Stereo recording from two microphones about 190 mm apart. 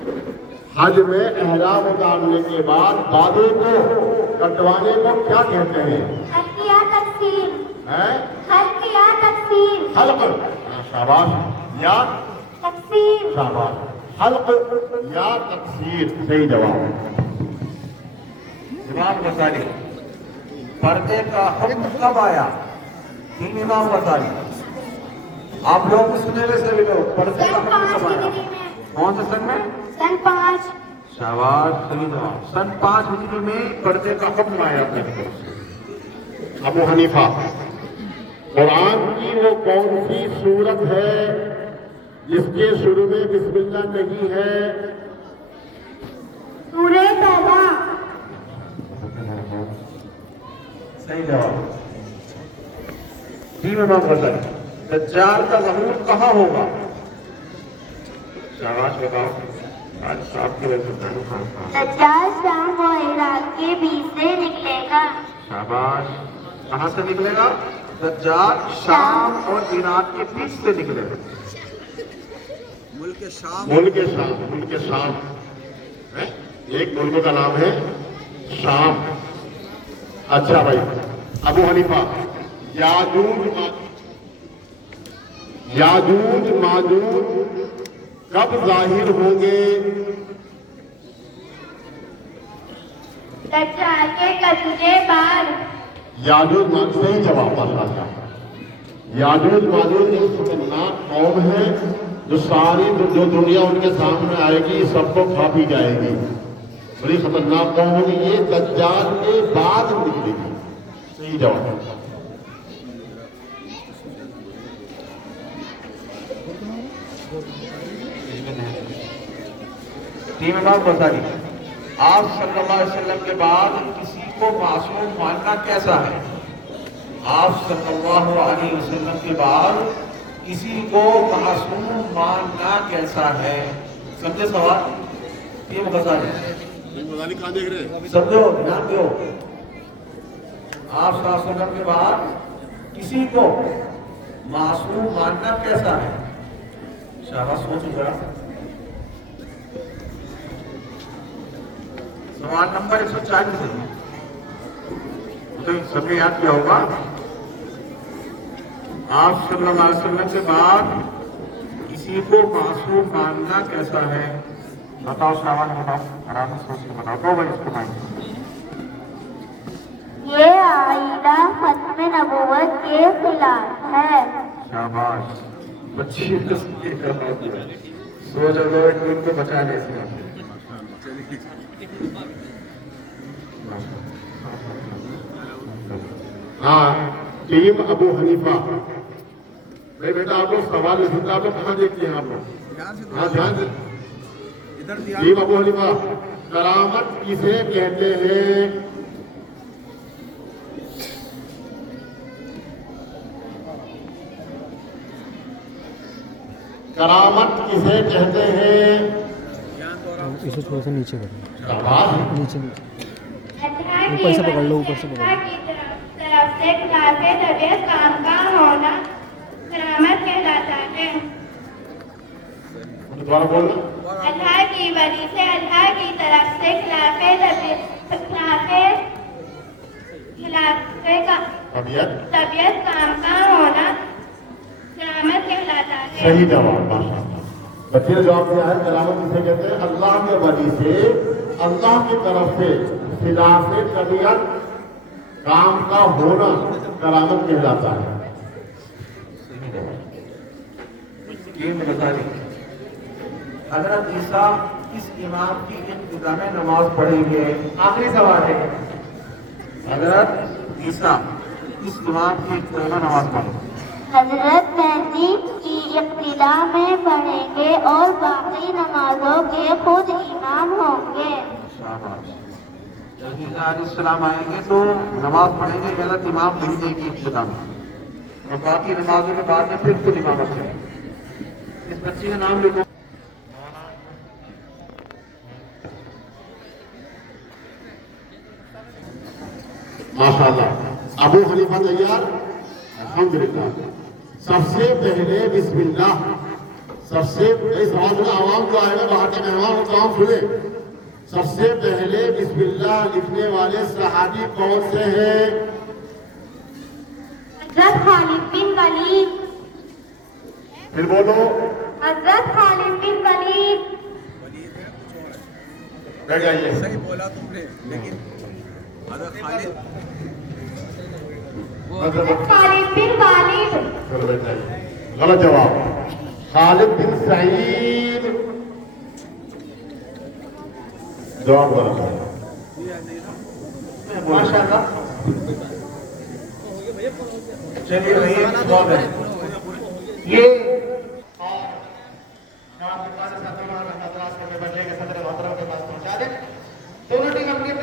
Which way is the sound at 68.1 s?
15° right (ahead or behind).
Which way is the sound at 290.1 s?
55° right (ahead or behind).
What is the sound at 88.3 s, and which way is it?
A man's voice, 85° right.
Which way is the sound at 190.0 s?
65° right (ahead or behind).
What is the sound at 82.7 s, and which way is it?
A man's voice, 40° right (ahead or behind).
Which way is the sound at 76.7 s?
70° right (ahead or behind).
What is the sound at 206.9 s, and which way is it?
A man's voice, 35° left (ahead or behind).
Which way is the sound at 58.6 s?
70° right (ahead or behind).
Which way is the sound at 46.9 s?
50° left (ahead or behind).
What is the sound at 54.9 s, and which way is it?
A man's voice, 75° right (ahead or behind).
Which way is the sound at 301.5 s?
55° right (ahead or behind).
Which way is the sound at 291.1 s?
55° right (ahead or behind).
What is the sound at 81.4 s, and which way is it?
A man's voice, 60° right (ahead or behind).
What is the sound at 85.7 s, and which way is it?
A man's voice, 80° right.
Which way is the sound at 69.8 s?
5° right (ahead or behind).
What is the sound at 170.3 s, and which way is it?
A woman's voice, 15° left (ahead or behind).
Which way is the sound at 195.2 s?
65° right (ahead or behind).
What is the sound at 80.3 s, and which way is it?
A man's voice, 70° right (ahead or behind).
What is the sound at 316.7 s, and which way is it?
A man's voice, 70° right (ahead or behind).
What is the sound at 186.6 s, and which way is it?
A man's voice, 70° right (ahead or behind).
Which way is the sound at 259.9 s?
60° left (ahead or behind).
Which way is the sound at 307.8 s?
60° left (ahead or behind).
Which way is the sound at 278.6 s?
55° right (ahead or behind).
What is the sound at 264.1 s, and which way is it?
Speech, 20° left (ahead or behind).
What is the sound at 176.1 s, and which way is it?
A man's voice, 30° right (ahead or behind).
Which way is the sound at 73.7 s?
80° right.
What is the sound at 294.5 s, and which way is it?
A man's voice, 55° right (ahead or behind).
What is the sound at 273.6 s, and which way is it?
Speech, 25° left (ahead or behind).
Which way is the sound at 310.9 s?
55° left (ahead or behind).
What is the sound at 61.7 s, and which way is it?
Speech, 10° right (ahead or behind).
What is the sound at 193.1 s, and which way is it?
A man's voice, 65° right (ahead or behind).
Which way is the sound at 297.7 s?
60° right (ahead or behind).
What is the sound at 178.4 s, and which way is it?
A man's voice, 65° right (ahead or behind).